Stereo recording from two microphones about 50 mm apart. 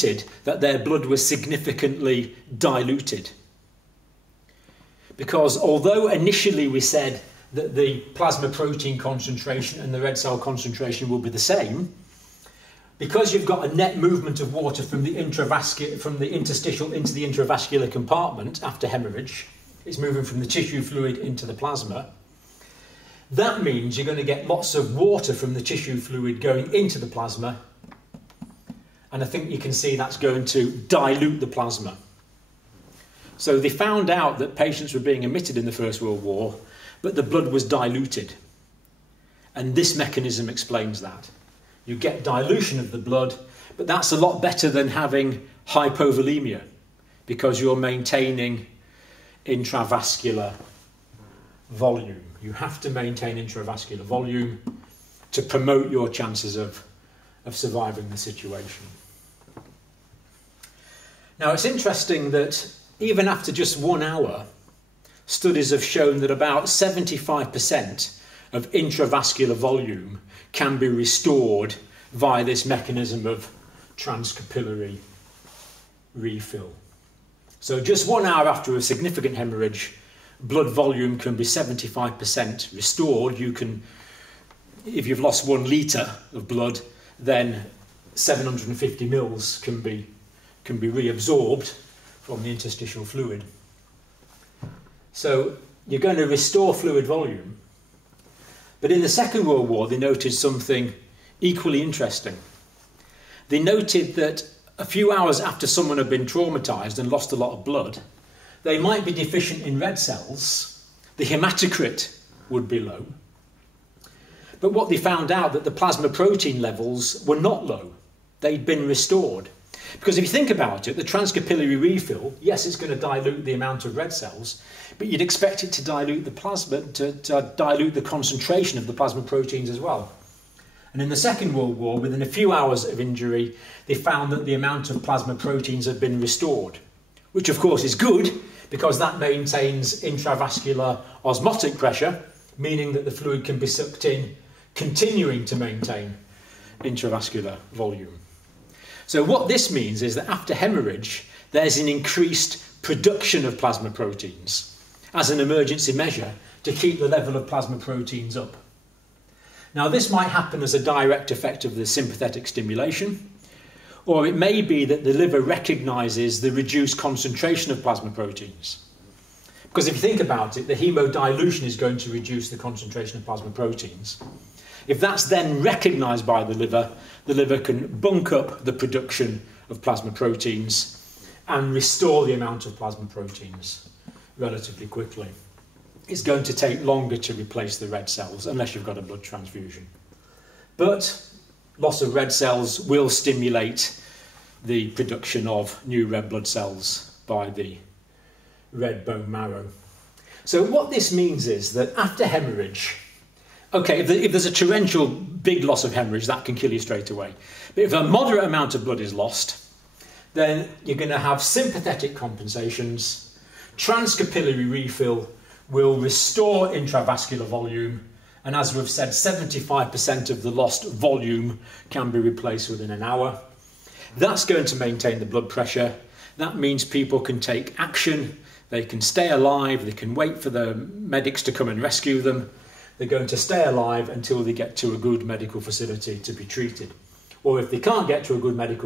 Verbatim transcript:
that their blood was significantly diluted. Because although initially we said that the plasma protein concentration and the red cell concentration will be the same, because you've got a net movement of water from the intravascular, from the interstitial into the intravascular compartment after hemorrhage, it's moving from the tissue fluid into the plasma. That means you're going to get lots of water from the tissue fluid going into the plasma, and I think you can see that's going to dilute the plasma. So they found out that patients were being admitted in the First World War, but the blood was diluted. And this mechanism explains that. You get dilution of the blood, but that's a lot better than having hypovolemia, because you're maintaining intravascular volume. You have to maintain intravascular volume to promote your chances of, of surviving the situation. Now, it's interesting that even after just one hour, studies have shown that about seventy-five percent of intravascular volume can be restored via this mechanism of transcapillary refill. So just one hour after a significant hemorrhage, blood volume can be seventy-five percent restored. You can, if you've lost one litre of blood, then seven hundred fifty mils can be, can be reabsorbed from the interstitial fluid. So you're going to restore fluid volume. But in the Second World War, they noted something equally interesting. They noted that a few hours after someone had been traumatised and lost a lot of blood, they might be deficient in red cells, the hematocrit would be low. But what they found out that the plasma protein levels were not low. They'd been restored. Because if you think about it, the transcapillary refill, yes, it's going to dilute the amount of red cells, but you'd expect it to dilute the plasma, to, to dilute the concentration of the plasma proteins as well. And in the Second World War, within a few hours of injury, they found that the amount of plasma proteins had been restored, which of course is good, because that maintains intravascular osmotic pressure, meaning that the fluid can be sucked in, continuing to maintain intravascular volume. So what this means is that after hemorrhage, there's an increased production of plasma proteins as an emergency measure to keep the level of plasma proteins up. Now, this might happen as a direct effect of the sympathetic stimulation, or it may be that the liver recognises the reduced concentration of plasma proteins. Because if you think about it, the hemodilution is going to reduce the concentration of plasma proteins. If that's then recognised by the liver, the liver can bunk up the production of plasma proteins and restore the amount of plasma proteins relatively quickly. It's going to take longer to replace the red cells unless you've got a blood transfusion. But loss of red cells will stimulate the production of new red blood cells by the red bone marrow. So what this means is that after hemorrhage, okay, if, the, if there's a torrential big loss of hemorrhage, that can kill you straight away. But if a moderate amount of blood is lost, then you're going to have sympathetic compensations. Transcapillary refill will restore intravascular volume, and as we've said, seventy-five percent of the lost volume can be replaced within an hour. That's going to maintain the blood pressure. That means people can take action, they can stay alive, they can wait for the medics to come and rescue them. They're going to stay alive until they get to a good medical facility to be treated. Or if they can't get to a good medical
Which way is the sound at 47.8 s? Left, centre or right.
Centre.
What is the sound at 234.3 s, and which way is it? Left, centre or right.
Speech, centre.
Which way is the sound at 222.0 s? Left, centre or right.
Centre.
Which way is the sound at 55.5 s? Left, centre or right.
Centre.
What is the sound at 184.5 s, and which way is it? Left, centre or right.
Speech, centre.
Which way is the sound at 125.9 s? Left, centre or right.
Centre.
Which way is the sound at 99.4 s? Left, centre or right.
Centre.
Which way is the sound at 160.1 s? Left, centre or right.
Right.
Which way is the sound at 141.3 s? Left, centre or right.
Centre.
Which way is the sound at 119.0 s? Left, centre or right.
Centre.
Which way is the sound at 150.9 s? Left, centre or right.
Centre.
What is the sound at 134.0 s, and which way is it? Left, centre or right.
Speech, right.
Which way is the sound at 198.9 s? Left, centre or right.
Centre.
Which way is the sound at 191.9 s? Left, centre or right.
Right.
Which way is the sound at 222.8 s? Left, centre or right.
Right.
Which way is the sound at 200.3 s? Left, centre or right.
Right.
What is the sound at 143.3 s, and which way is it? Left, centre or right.
Speech, centre.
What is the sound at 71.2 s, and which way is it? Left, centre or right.
Speech, centre.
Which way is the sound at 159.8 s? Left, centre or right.
Centre.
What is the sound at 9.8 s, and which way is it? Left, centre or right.
A man's voice, centre.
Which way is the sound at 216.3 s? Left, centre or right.
Centre.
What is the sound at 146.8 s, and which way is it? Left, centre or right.
Speech, centre.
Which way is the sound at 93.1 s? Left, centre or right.
Right.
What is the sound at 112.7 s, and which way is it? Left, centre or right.
Speech, centre.